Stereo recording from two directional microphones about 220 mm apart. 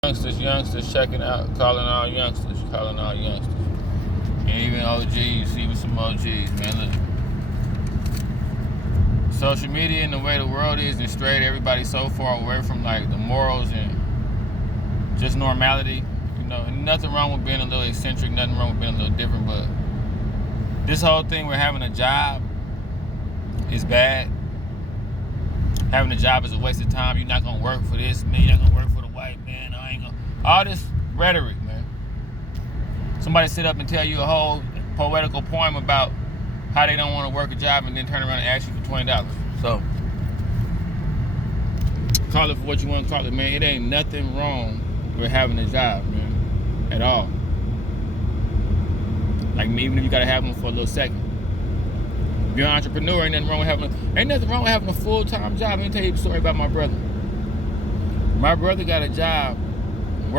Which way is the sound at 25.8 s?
15° left (ahead or behind).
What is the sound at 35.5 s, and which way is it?
Speech, 10° left (ahead or behind).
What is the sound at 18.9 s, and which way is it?
Speech, 45° left (ahead or behind).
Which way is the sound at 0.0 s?
20° left (ahead or behind).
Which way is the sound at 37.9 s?
45° left (ahead or behind).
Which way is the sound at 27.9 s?
40° left (ahead or behind).